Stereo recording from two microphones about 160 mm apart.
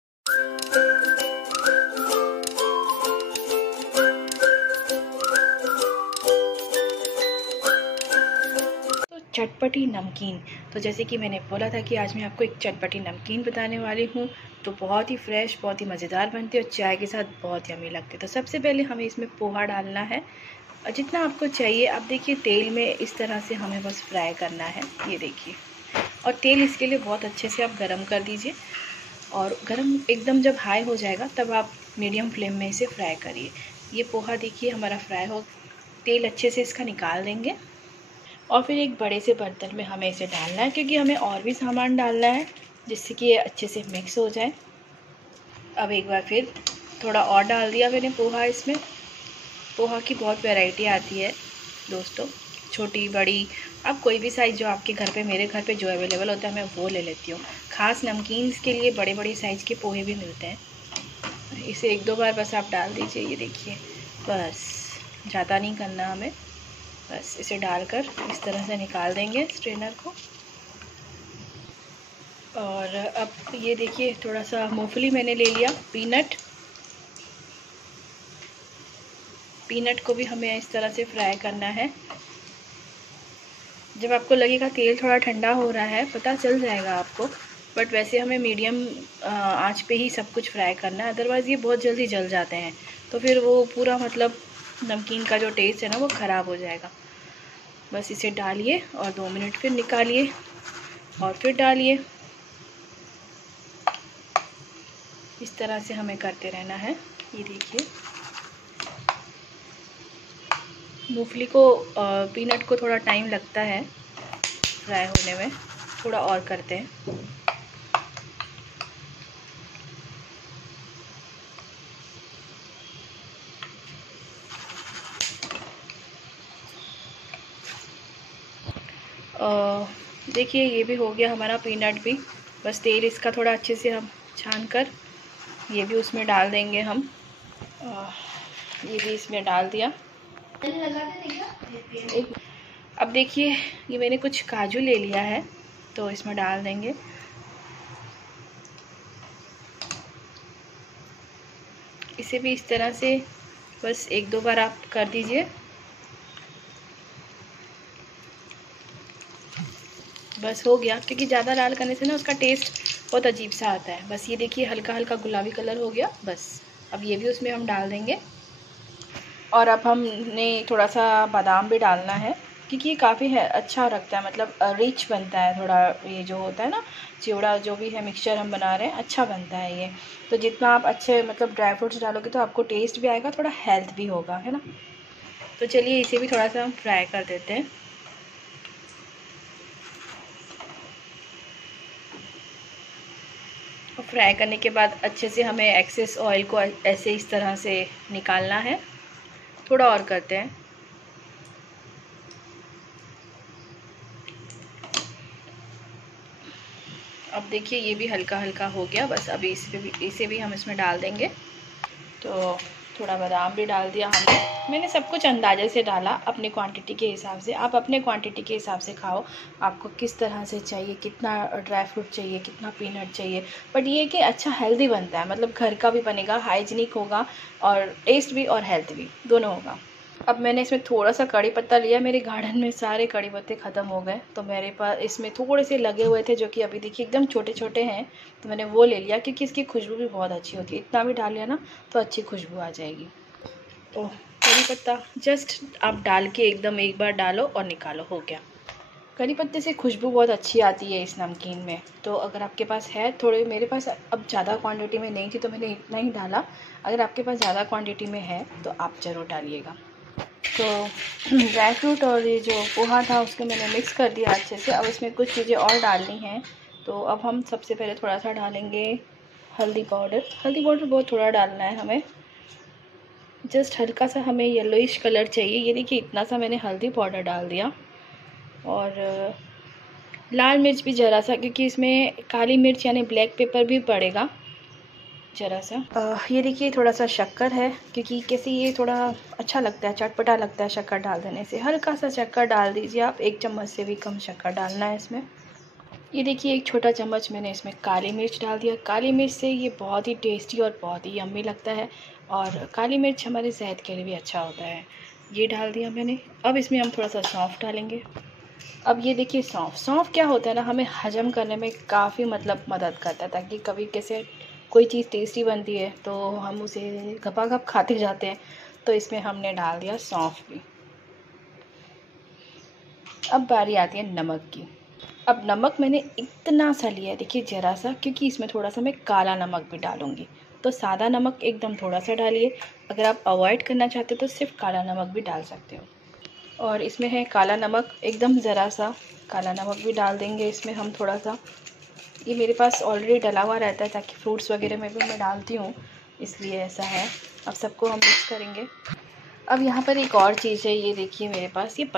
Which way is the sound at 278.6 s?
25° right (ahead or behind).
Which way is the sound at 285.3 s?
Centre (ahead or behind).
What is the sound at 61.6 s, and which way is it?
A woman's voice, centre (ahead or behind).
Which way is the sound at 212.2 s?
Centre (ahead or behind).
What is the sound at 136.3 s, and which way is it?
Speech, 5° left (ahead or behind).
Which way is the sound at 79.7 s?
Centre (ahead or behind).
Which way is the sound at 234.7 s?
10° left (ahead or behind).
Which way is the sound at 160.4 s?
Centre (ahead or behind).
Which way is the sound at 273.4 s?
20° right (ahead or behind).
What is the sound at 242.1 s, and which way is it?
A woman's voice, 20° left (ahead or behind).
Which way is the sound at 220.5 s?
20° left (ahead or behind).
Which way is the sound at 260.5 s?
Centre (ahead or behind).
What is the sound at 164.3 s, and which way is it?
Speech, centre (ahead or behind).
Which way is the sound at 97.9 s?
Centre (ahead or behind).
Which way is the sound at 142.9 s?
Centre (ahead or behind).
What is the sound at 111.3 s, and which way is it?
Speech, centre (ahead or behind).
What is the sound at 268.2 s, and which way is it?
A woman's voice, 20° right (ahead or behind).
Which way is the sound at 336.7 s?
Centre (ahead or behind).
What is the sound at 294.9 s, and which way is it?
Speech, 20° left (ahead or behind).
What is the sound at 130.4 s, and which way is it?
Speech, centre (ahead or behind).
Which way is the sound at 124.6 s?
20° left (ahead or behind).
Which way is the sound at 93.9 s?
Centre (ahead or behind).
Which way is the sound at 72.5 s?
Centre (ahead or behind).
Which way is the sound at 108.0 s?
20° left (ahead or behind).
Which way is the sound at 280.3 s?
Centre (ahead or behind).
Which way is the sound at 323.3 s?
10° left (ahead or behind).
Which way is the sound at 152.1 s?
Centre (ahead or behind).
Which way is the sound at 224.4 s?
20° left (ahead or behind).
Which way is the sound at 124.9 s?
Centre (ahead or behind).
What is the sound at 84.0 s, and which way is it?
Speech, centre (ahead or behind).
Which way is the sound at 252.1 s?
5° left (ahead or behind).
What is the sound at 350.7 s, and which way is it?
Speech, centre (ahead or behind).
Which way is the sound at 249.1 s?
15° left (ahead or behind).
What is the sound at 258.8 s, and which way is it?
Speech, centre (ahead or behind).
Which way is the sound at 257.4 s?
Centre (ahead or behind).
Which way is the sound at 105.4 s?
Centre (ahead or behind).